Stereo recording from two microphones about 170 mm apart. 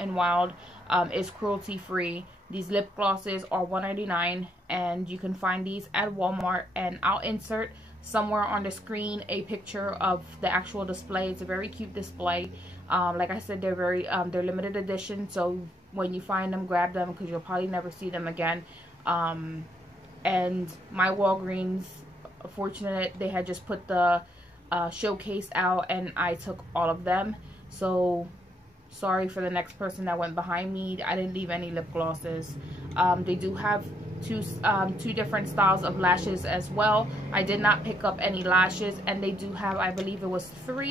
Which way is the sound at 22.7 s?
10° right (ahead or behind).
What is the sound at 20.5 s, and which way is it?
A woman's voice, 10° right (ahead or behind).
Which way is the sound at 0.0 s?
5° right (ahead or behind).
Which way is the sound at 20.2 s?
5° right (ahead or behind).